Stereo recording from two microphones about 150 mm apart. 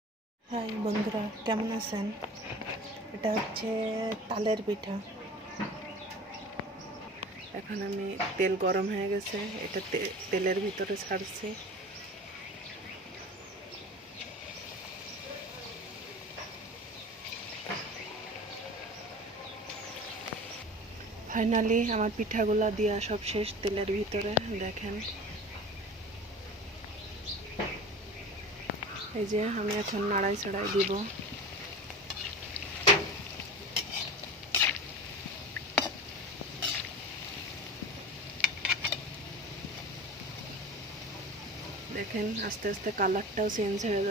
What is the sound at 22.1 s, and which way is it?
Speech, 60° right (ahead or behind).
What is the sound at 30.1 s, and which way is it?
Speech, 55° right (ahead or behind).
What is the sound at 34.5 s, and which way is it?
Boat, 10° left (ahead or behind).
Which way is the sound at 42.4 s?
65° right (ahead or behind).